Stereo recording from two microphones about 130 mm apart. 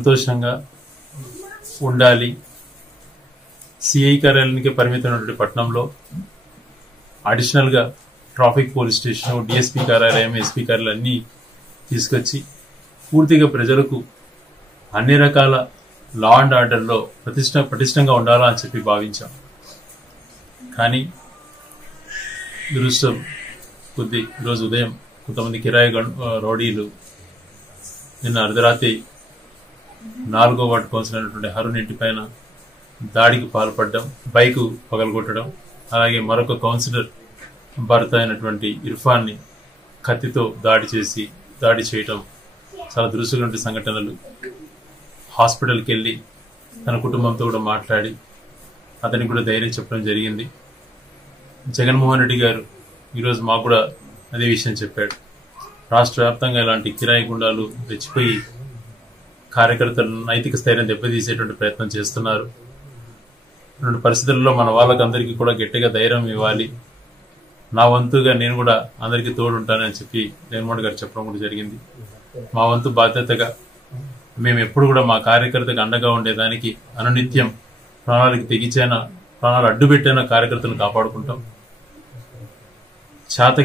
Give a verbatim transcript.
సంతోషంగా ఉండాలి. సిఐ కార్యాలయానికి పరిమితమైనటువంటి పట్టణంలో అడిషనల్ గా ట్రాఫిక్ పోలీస్ స్టేషన్, డిఎస్పీ కార్యాలయం, ఎస్పీ కార్యాలయం అన్ని తీసుకొచ్చి పూర్తిగా ప్రజలకు అన్ని రకాల లా అండ్ ఆర్డర్లో ప్రతిష్ట పటిష్టంగా ఉండాలా అని చెప్పి భావించాం. కానీ దురదృష్టం కొద్ది ఈరోజు ఉదయం కొంతమంది కిరాయి రౌడీలు నిన్న అర్ధరాత్రి నాలుగో వార్డు కౌన్సిలర్ అయినటువంటి హరుణ్ ఇంటి పైన దాడికి పాల్పడడం, బైకు పగలగొట్టడం, అలాగే మరొక కౌన్సిలర్ భర్త అయినటువంటి ఇర్ఫాన్ ని కత్తితో దాడి చేసి దాడి చేయటం చాలా దురుసుటువంటి సంఘటనలు. హాస్పిటల్కి వెళ్ళి తన కుటుంబంతో కూడా మాట్లాడి అతనికి కూడా ధైర్యం చెప్పడం జరిగింది. జగన్మోహన్ రెడ్డి గారు ఈరోజు మాకు కూడా అదే విషయం చెప్పాడు. రాష్ట్ర వ్యాప్తంగా ఇలాంటి కిరాయి గుండాలు రెచ్చిపోయి కార్యకర్తలను నైతిక స్థైర్యం దెబ్బతీసేటువంటి ప్రయత్నం చేస్తున్నారు. రెండు పరిస్థితుల్లో మన వాళ్ళకందరికీ కూడా గట్టిగా ధైర్యం ఇవ్వాలి, నా వంతుగా నేను కూడా అందరికీ తోడు ఉంటానని చెప్పి జగన్మోహన్ గారు చెప్పడం కూడా జరిగింది. మా వంతు బాధ్యతగా మేము ఎప్పుడు కూడా మా కార్యకర్తకు అండగా ఉండేదానికి అనునిత్యం ప్రాణాలకు తెగించైనా ప్రాణాలు అడ్డుపెట్టైనా కార్యకర్తలను కాపాడుకుంటాం. చేత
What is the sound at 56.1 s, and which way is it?
Speech, 5° right (ahead or behind).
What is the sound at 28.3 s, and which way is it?
Speech, centre (ahead or behind).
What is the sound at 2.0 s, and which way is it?
Speech, 5° right (ahead or behind).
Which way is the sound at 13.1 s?
5° right (ahead or behind).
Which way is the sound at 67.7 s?
5° right (ahead or behind).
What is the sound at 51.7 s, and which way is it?
Speech, 5° right (ahead or behind).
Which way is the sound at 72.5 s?
5° right (ahead or behind).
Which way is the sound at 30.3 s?
5° right (ahead or behind).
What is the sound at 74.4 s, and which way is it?
Speech, 5° right (ahead or behind).